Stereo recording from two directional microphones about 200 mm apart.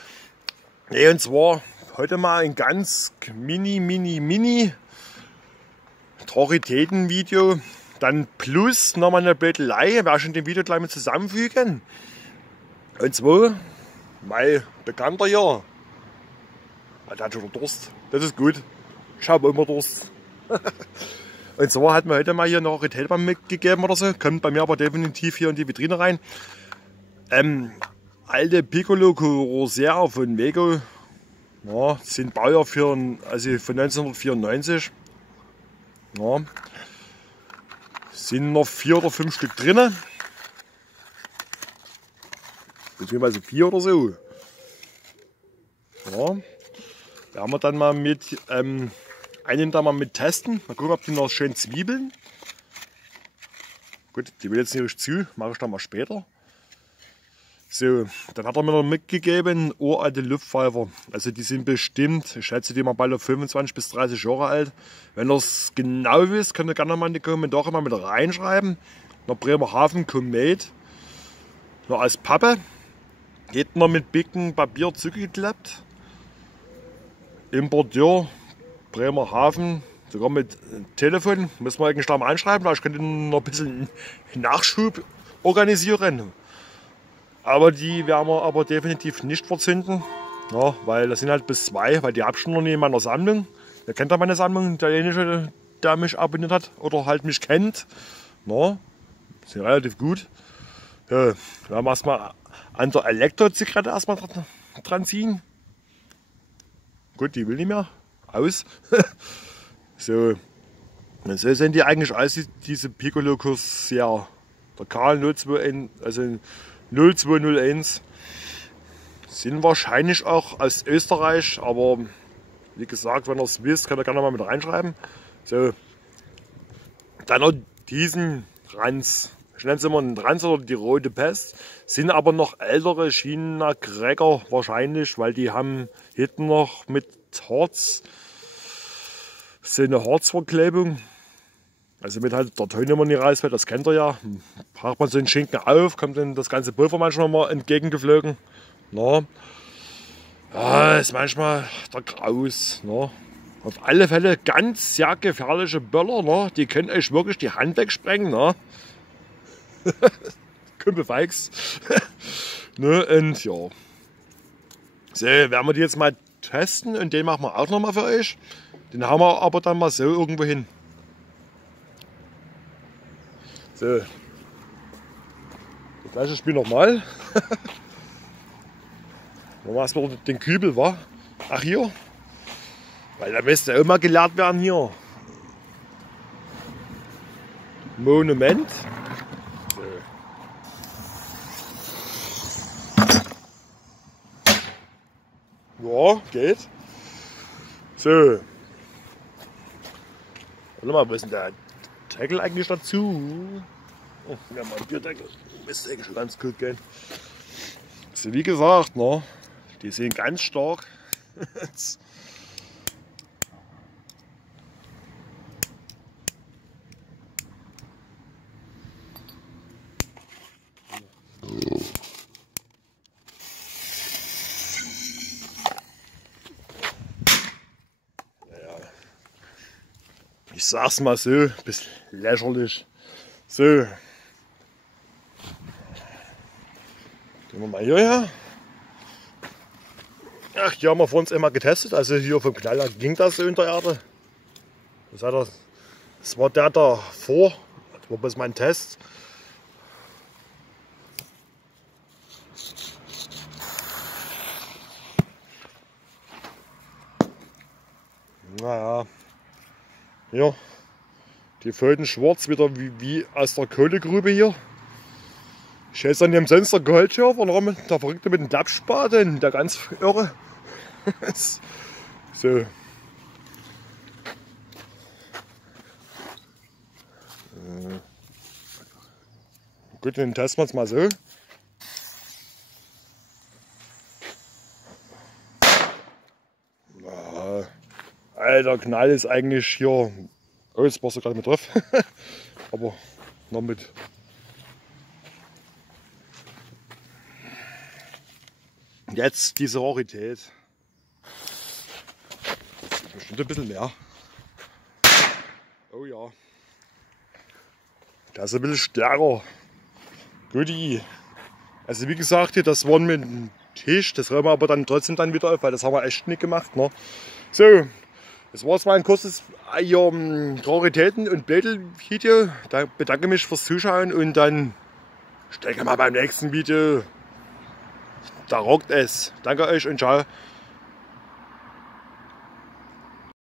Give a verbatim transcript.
Nee, und zwar heute mal ein ganz mini, mini, mini Raritäten-Video. Dann plus nochmal eine Blödelei, werde ich in dem Video gleich mal zusammenfügen. Und zwar, mein Bekannter hier, der hat schon Durst, das ist gut. Ich habe immer Durst. Und zwar hat mir heute mal hier eine Rarität mitgegeben oder so, kommt bei mir aber definitiv hier in die Vitrine rein. Ähm, alte Piccolo Corsair von Wego, ja, sind Baujahr für, also von neunzehnhundertvierundneunzig. Ja. Sind noch vier oder fünf Stück drin. Beziehungsweise vier oder so. Ja. Werden wir dann mal mit ähm, einen da mal mit testen. Mal gucken, ob die noch schön zwiebeln. Gut, die will jetzt nicht zu, mache ich dann mal später. So, dann hat er mir noch mitgegeben, uralte Luftpfeifer. Also die sind bestimmt, ich schätze die mal bald auf fünfundzwanzig bis dreißig Jahre alt. Wenn ihr es genau wisst, könnt ihr gerne mal in die Kommentare mal mit reinschreiben. Noch Bremerhaven Comet, noch als Pappe. Geht noch mit dicken Papier zugeklebt. Importeur Bremerhaven, sogar mit Telefon. Müssen wir eigentlich da mal einschreiben, weil ich könnte noch ein bisschen Nachschub organisieren. Aber die werden wir aber definitiv nicht verzünden, ja, weil das sind halt bis zwei, weil die habe ich noch nie in meiner Sammlung. Ihr kennt ja meine Sammlung, derjenige, der mich abonniert hat oder halt mich kennt. Ja, sind relativ gut. Ja, werden wir erstmal an der Elektrozigarette erstmal dran ziehen. Gut, die will nicht mehr. Aus. So. Und so sehen die eigentlich aus, diese Piccolo Corsair. Der K null zwei eins, also null zwei null eins. Sind wahrscheinlich auch aus Österreich, aber wie gesagt, wenn ihr es wisst, könnt ihr gerne mal mit reinschreiben. So. Dann noch diesen Ranz. Ich nenne es immer einen Ranz oder die rote Pest. Sind aber noch ältere China-Cracker wahrscheinlich, weil die haben hinten noch mit Harz so eine Harzverklebung. Also mit halt der Ton immer nicht rausfällt, das kennt ihr ja. Braucht man so einen Schinken auf, kommt dann das ganze Pulver manchmal mal entgegengeflogen. Na. Ja, ist manchmal der Graus. Na. Auf alle Fälle ganz sehr gefährliche Böller, na. Die können euch wirklich die Hand wegsprengen. Na. Kumpel Feix. Ne, und ja. So, werden wir die jetzt mal testen und den machen wir auch noch mal für euch. Den haben wir aber dann mal so irgendwo hin. So. Das gleiche Spiel nochmal. Machen wir erstmal den Kübel, wa? Ach hier. Weil da müsste ja immer geleert werden hier. Monument. So. Ja, geht. So. Warte mal, wo ist denn der Deckel eigentlich dazu? Oh, wir haben mal einen Bierdeckel. Müsste eigentlich schon ganz gut gehen. So, wie gesagt, ne, die sind ganz stark. Ich sag's mal so, ein bisschen lächerlich. So. Gehen wir mal hierher. Ach, hier haben wir vor uns immer getestet. Also hier vom Knaller ging das so in der Erde. Das, hat er, das war der davor. Das war bloß mein Test. Naja. Hier, die Föten schwarz, wieder wie, wie aus der Kohlegrube hier. Ich schätze an dem sonst der Goldschürfer, der Verrückte mit dem Klappspaten, der ganz irre. So. Gut, dann testen wir es mal so. Der Knall ist eigentlich hier, oh, jetzt warst du gerade mit drauf, aber noch mit. Jetzt diese Rarität. Das ist bestimmt ein bisschen mehr. Oh ja. Das ist ein bisschen stärker. Guti. Also wie gesagt, hier, das war mit dem Tisch, das räumen wir aber dann trotzdem dann wieder auf, weil das haben wir echt nicht gemacht. Ne? So. Das war jetzt mal ein kurzes Raritäten- und Blädel-Video. Da bedanke ich mich fürs Zuschauen und dann stecke mal beim nächsten Video. Da rockt es. Danke euch und ciao.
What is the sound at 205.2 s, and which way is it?
Speech, 20° left (ahead or behind).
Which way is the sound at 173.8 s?
10° right (ahead or behind).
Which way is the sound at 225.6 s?
20° left (ahead or behind).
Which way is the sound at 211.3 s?
Centre (ahead or behind).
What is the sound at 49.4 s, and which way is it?
Speech, 5° right (ahead or behind).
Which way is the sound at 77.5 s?
5° right (ahead or behind).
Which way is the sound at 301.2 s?
5° left (ahead or behind).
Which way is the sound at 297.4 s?
5° left (ahead or behind).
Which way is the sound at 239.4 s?
10° left (ahead or behind).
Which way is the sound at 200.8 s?
20° left (ahead or behind).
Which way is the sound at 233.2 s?
10° right (ahead or behind).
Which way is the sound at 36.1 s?
5° left (ahead or behind).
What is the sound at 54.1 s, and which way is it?
Speech, centre (ahead or behind).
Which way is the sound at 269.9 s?
15° left (ahead or behind).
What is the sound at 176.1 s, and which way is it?
Speech, 25° left (ahead or behind).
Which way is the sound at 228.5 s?
Centre (ahead or behind).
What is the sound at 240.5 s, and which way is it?
Speech, 5° left (ahead or behind).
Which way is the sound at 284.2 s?
5° right (ahead or behind).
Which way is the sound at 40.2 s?
10° left (ahead or behind).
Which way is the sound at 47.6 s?
5° right (ahead or behind).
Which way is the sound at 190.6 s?
15° left (ahead or behind).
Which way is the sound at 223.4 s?
40° left (ahead or behind).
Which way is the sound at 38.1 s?
Centre (ahead or behind).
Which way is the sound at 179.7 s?
10° left (ahead or behind).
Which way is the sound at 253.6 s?
15° left (ahead or behind).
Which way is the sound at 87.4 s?
5° right (ahead or behind).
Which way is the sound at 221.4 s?
25° left (ahead or behind).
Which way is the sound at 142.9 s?
10° right (ahead or behind).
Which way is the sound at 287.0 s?
Centre (ahead or behind).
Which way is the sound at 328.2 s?
Centre (ahead or behind).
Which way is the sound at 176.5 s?
5° left (ahead or behind).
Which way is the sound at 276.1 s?
15° left (ahead or behind).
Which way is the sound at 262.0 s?
5° left (ahead or behind).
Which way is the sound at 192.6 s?
15° left (ahead or behind).